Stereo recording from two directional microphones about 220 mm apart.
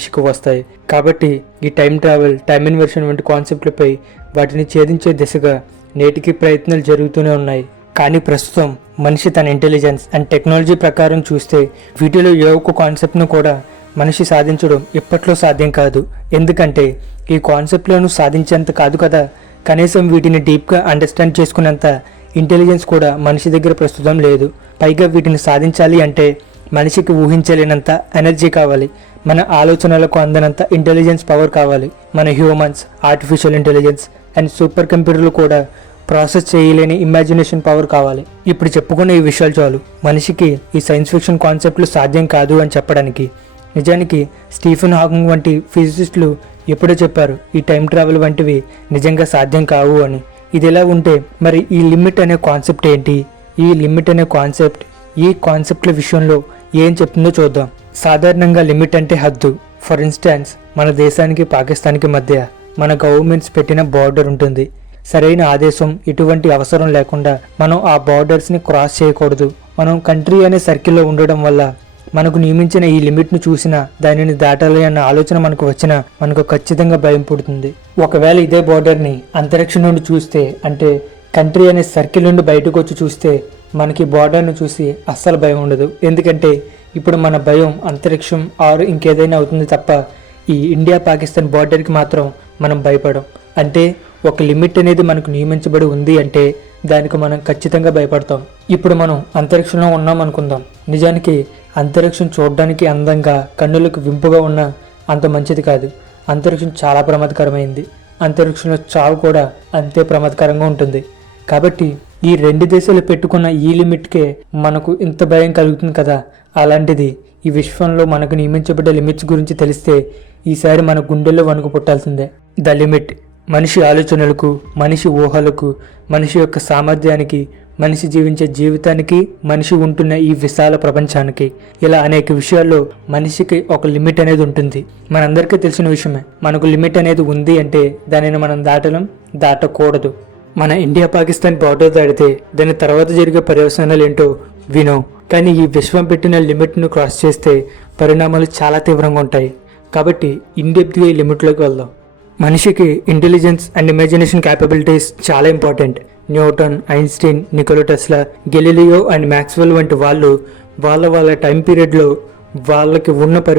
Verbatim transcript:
వస్తాయి. కాబట్టి ఈ టైం ట్రావెల్, టైం ఇన్వర్షన్ వంటి కాన్సెప్ట్లపై వాటిని ఛేదించే దిశగా నేటికి ప్రయత్నాలు జరుగుతూనే ఉన్నాయి. కానీ ప్రస్తుతం మనిషి తన ఇంటెలిజెన్స్ అండ్ టెక్నాలజీ ప్రకారం చూస్తే వీటిలో ఏ ఒక్క కాన్సెప్ట్ను కూడా మనిషి సాధించడం ఇప్పట్లో సాధ్యం కాదు. ఎందుకంటే ఈ కాన్సెప్ట్లను సాధించేంత కాదు కదా, కనీసం వీటిని డీప్గా అండర్స్టాండ్ చేసుకునేంత ఇంటెలిజెన్స్ కూడా మనిషి దగ్గర ప్రస్తుతం లేదు. పైగా వీటిని సాధించాలి అంటే మనిషికి ఊహించలేనంత ఎనర్జీ కావాలి, మన ఆలోచనలకు అందనంత ఇంటెలిజెన్స్ పవర్ కావాలి. మన humans, artificial intelligence and super కంప్యూటర్లు కూడా ప్రాసెస్ చేయలేని ఇమాజినేషన్ పవర్ కావాలి. ఇప్పుడు చెప్పుకునే ఈ విషయాలు చాలు మనిషికి ఈ సైన్స్ ఫిక్షన్ కాన్సెప్ట్లు సాధ్యం కాదు అని చెప్పడానికి. నిజానికి స్టీఫెన్ హాకింగ్ వంటి ఫిజిసిస్టులు ఎప్పుడో చెప్పారు ఈ టైం ట్రావెల్ వంటివి నిజంగా సాధ్యం కావు అని. ఇది ఎలా ఉంటే మరి ఈ లిమిట్ అనే కాన్సెప్ట్ ఏంటి? ఈ లిమిట్ అనే కాన్సెప్ట్ ఈ కాన్సెప్ట్ల విషయంలో ఏం చెప్తుందో చూద్దాం. సాధారణంగా లిమిట్ అంటే హద్దు. ఫర్ ఇన్స్టాన్స్ మన దేశానికి పాకిస్తాన్కి మధ్య మన గవర్నమెంట్స్ పెట్టిన బార్డర్ ఉంటుంది. సరైన ఆదేశం, ఎటువంటి అవసరం లేకుండా మనం ఆ బార్డర్స్ని క్రాస్ చేయకూడదు. మనం కంట్రీ అనే సర్కిల్లో ఉండడం వల్ల మనకు నియమించిన ఈ లిమిట్ను చూసినా దానిని దాటాలి అన్న ఆలోచన మనకు వచ్చినా మనకు ఖచ్చితంగా భయం పుడుతుంది. ఒకవేళ ఇదే బార్డర్ని అంతరిక్షం నుండి చూస్తే, అంటే కంట్రీ అనే సర్కిల్ నుండి బయటకు వచ్చి చూస్తే మనకి బార్డర్ను చూసి అస్సలు భయం ఉండదు. ఎందుకంటే ఇప్పుడు మన భయం అంతరిక్షం ఆరు ఇంకేదైనా అవుతుంది తప్ప ఈ ఇండియా పాకిస్తాన్ బార్డర్కి మాత్రం మనం భయపడం. అంటే ఒక లిమిట్ అనేది మనకు నియమించబడి ఉంది అంటే దానికి మనం ఖచ్చితంగా భయపడతాం. ఇప్పుడు మనం అంతరిక్షంలో ఉన్నాం అనుకుందాం. నిజానికి అంతరిక్షం చూడడానికి అందంగా, కన్నులకు వింపుగా ఉన్న అంత మంచిది కాదు. అంతరిక్షం చాలా ప్రమాదకరమైంది. అంతరిక్షంలో చావు కూడా అంతే ప్రమాదకరంగా ఉంటుంది. కాబట్టి ఈ రెండు దేశాలు పెట్టుకున్న ఈ లిమిట్కే మనకు ఇంత భయం కలుగుతుంది కదా. అలాంటిది ఈ విశ్వంలో మనకు నియమించబడ్డ లిమిట్స్ గురించి తెలిస్తే ఈసారి మన గుండెల్లో వణుకు పుట్టాల్సిందే. ద లిమిట్ మనిషి ఆలోచనలకు, మనిషి ఊహలకు, మనిషి యొక్క సామర్థ్యానికి, మనిషి జీవించే జీవితానికి, మనిషి ఉంటున్న ఈ విశాల ప్రపంచానికి, ఇలా అనేక విషయాల్లో మనిషికి ఒక లిమిట్ అనేది ఉంటుంది. మనందరికీ తెలిసిన విషయమే. మనకు లిమిట్ అనేది ఉంది అంటే దానిని మనం దాటడం దాటకూడదు. మన ఇండియా పాకిస్తాన్ బార్డర్ దాటితే దాని తర్వాత జరిగే పర్యవసానాలు ఏంటో వినో. కానీ ఈ విశ్వం పెట్టిన లిమిట్ను క్రాస్ చేస్తే పరిణామాలు చాలా తీవ్రంగా ఉంటాయి. కాబట్టి ఇన్డెప్త్గా ఈ లిమిట్లోకి వెళ్దాం. మనిషికి ఇంటెలిజెన్స్ అండ్ ఇమాజినేషన్ క్యాపబిలిటీస్ చాలా important. Newton, Einstein, Nicola Tesla, Galileo and Maxwell వంటి వాళ్ళు వాళ్ళ వాళ్ళ టైం పీరియడ్లో వాళ్ళకి ఉన్న పరి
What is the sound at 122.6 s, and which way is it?
Speech, 45° right (ahead or behind).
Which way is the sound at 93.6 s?
35° right (ahead or behind).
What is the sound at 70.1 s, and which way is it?
A man's voice, 35° right (ahead or behind).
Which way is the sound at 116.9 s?
35° right (ahead or behind).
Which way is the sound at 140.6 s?
35° right (ahead or behind).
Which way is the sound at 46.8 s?
40° right (ahead or behind).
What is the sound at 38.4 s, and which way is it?
A man's voice, 35° right (ahead or behind).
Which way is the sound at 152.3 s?
45° right (ahead or behind).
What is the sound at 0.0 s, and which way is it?
A man's voice, 40° right (ahead or behind).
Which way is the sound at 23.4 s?
35° right (ahead or behind).